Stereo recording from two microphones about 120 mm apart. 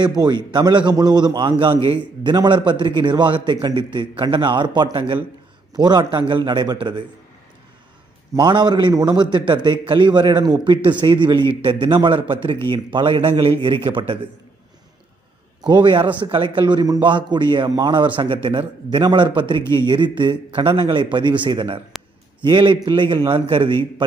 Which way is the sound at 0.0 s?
35° right (ahead or behind).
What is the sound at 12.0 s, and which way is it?
A man's voice, 45° right (ahead or behind).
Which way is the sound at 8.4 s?
40° right (ahead or behind).